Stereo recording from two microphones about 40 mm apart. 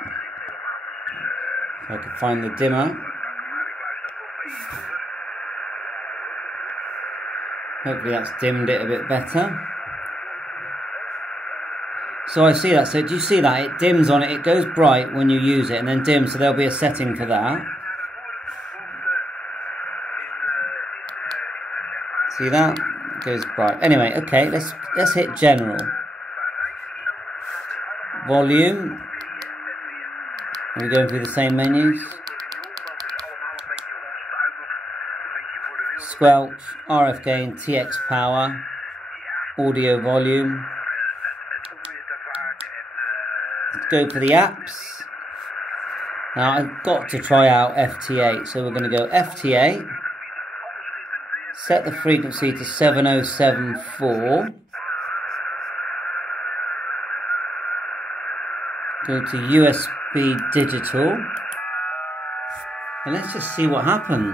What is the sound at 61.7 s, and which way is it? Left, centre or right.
Music, centre.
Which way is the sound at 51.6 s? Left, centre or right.
Right.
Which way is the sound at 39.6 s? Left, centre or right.
Right.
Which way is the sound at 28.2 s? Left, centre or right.
Right.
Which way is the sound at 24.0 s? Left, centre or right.
Right.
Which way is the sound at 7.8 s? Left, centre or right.
Right.